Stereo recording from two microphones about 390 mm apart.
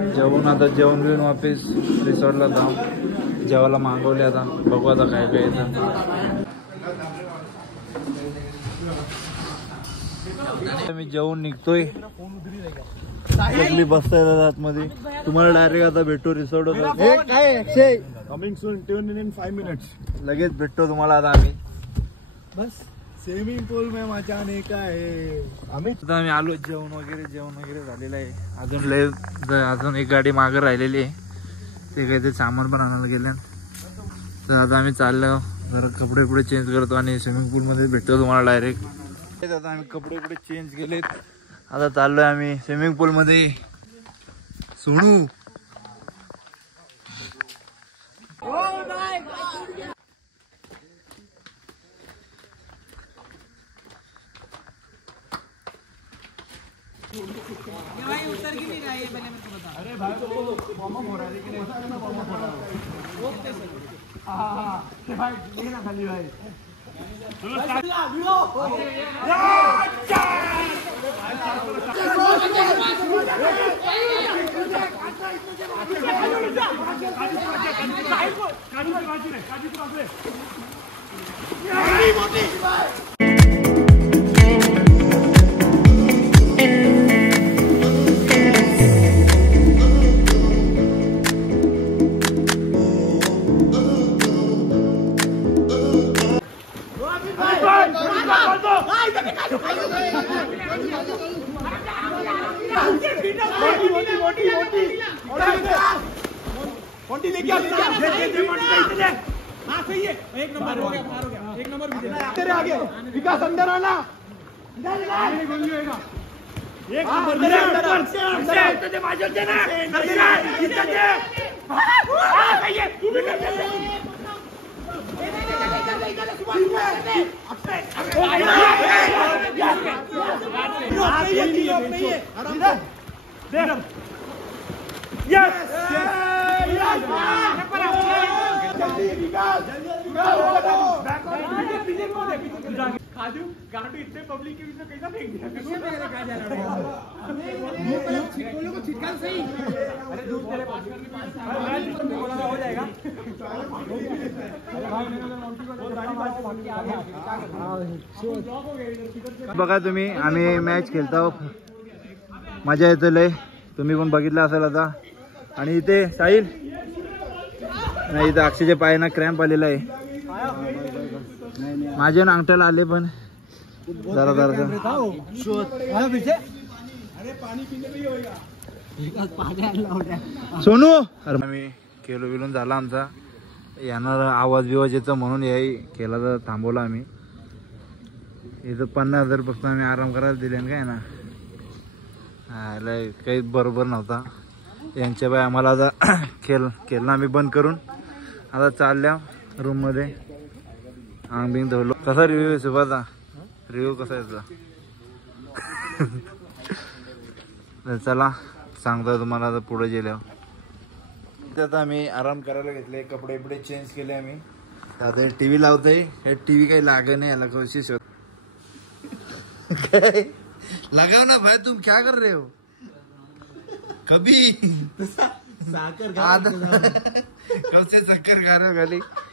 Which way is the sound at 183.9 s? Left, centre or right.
Centre.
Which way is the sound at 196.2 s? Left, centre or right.
Centre.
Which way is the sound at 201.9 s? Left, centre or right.
Centre.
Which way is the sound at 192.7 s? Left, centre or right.
Centre.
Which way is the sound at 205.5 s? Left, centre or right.
Centre.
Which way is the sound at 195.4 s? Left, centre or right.
Centre.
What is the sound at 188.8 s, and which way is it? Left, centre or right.
A man's voice, right.